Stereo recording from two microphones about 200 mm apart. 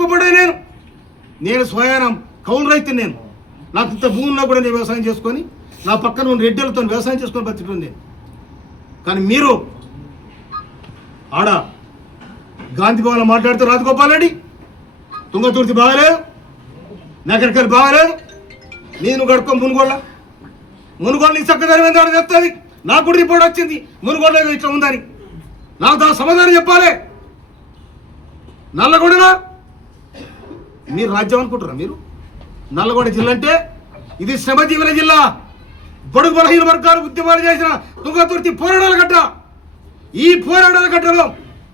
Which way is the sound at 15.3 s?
35° right (ahead or behind).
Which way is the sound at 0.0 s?
35° right (ahead or behind).